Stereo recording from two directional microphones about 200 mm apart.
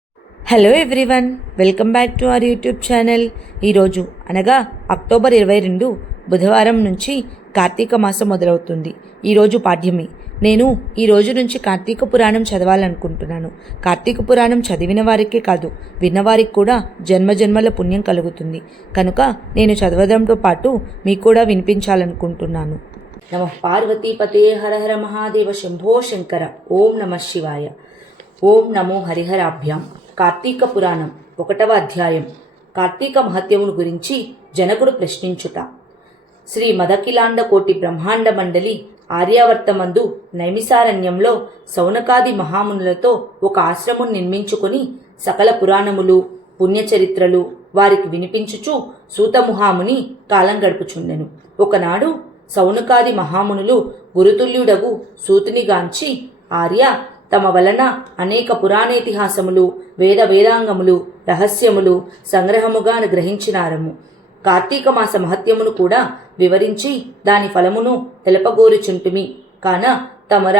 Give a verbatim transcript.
Hello everyone, welcome back to our YouTube channel. ఈరోజు అనగా October ఇరవై రెండు బుధవారం నుంచి కార్తీక మాసం మొదలవుతుంది. ఈరోజు పాడ్యమి. నేను ఈ రోజు నుంచి కార్తీక పురాణం చదవాలనుకుంటున్నాను. కార్తీక పురాణం చదివిన వారికే కాదు, విన్నవారికి కూడా జన్మజన్మల పుణ్యం కలుగుతుంది. కనుక నేను చదవడంతో పాటు మీకు కూడా వినిపించాలనుకుంటున్నాను. నమ పార్వతీపతే హర హర మహాదేవ శంభో శంకర. ఓం నమ శివాయ. ఓం నమో హరిహరాభ్యాం. కార్తీక పురాణం ఒకటవ అధ్యాయం. కార్తీక మహత్యమును గురించి జనకుడు ప్రశ్నించుట. శ్రీ మదకిలాండ కోటి బ్రహ్మాండ మండలి ఆర్యావర్తమందు నైమిసారణ్యంలో సౌనకాది మహామునులతో ఒక ఆశ్రమం నిర్మించుకొని సకల పురాణములు పుణ్యచరిత్రలు వారికి వినిపించుచు సూతముహాముని కాలం గడుపుచుండెను. ఒకనాడు సౌనకాది మహామునులు గురుతుల్యుడగు సూతునిగాంచి, ఆర్య, తమ వలన అనేక పురాణేతిహాసములు వేద వేదాంగములు రహస్యములు సంగ్రహముగా గ్రహించినారము. కార్తీక మాస మహత్యమును కూడా వివరించి దాని ఫలమును తెలపగోరుచుంటుమి. కాన తమరా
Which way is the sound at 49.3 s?
15° right (ahead or behind).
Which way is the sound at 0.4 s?
Centre (ahead or behind).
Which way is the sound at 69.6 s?
20° right (ahead or behind).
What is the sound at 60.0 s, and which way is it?
A woman's voice, 20° right (ahead or behind).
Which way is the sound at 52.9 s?
20° right (ahead or behind).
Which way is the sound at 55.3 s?
20° right (ahead or behind).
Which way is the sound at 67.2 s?
15° right (ahead or behind).